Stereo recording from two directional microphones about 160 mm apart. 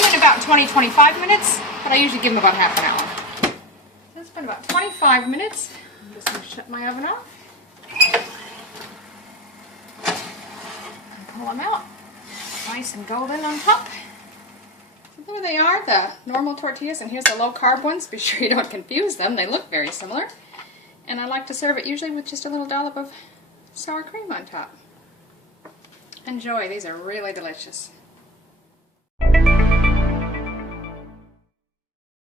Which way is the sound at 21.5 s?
45° left (ahead or behind).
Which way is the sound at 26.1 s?
45° left (ahead or behind).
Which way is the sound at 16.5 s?
45° left (ahead or behind).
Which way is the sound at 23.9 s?
40° left (ahead or behind).